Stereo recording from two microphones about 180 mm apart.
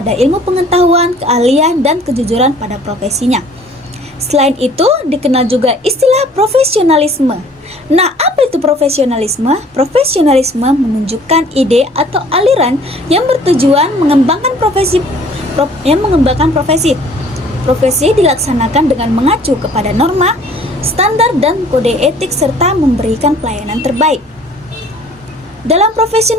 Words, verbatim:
ada ilmu pengetahuan, keahlian, dan kejujuran pada profesinya. Selain itu, dikenal juga istilah profesionalisme. Nah, apa itu profesionalisme? Profesionalisme menunjukkan ide atau aliran yang bertujuan mengembangkan profesi prof, yang mengembangkan profesi. Profesi dilaksanakan dengan mengacu kepada norma, standar, dan kode etik serta memberikan pelayanan terbaik. Dalam profesionalisme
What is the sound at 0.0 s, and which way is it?
A woman's voice, 35° right (ahead or behind).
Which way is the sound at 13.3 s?
35° right (ahead or behind).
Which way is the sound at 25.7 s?
35° right (ahead or behind).